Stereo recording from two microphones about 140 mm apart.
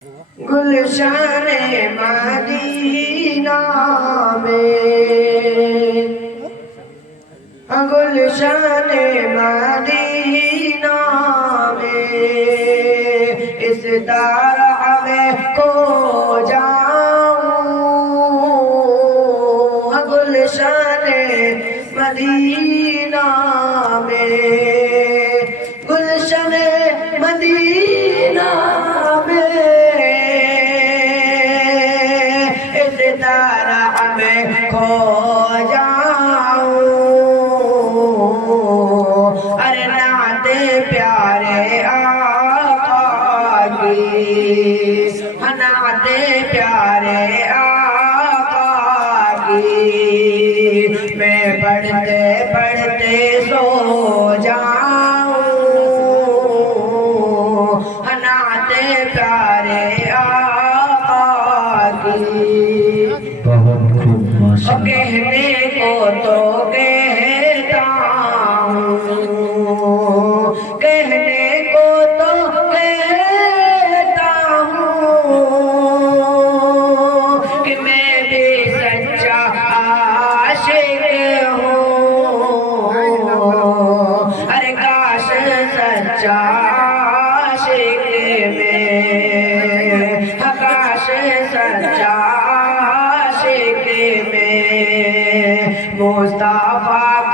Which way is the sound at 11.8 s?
55° left (ahead or behind).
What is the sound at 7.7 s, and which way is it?
Speech, 55° left (ahead or behind).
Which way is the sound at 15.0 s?
55° left (ahead or behind).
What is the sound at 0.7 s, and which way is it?
Speech, 55° left (ahead or behind).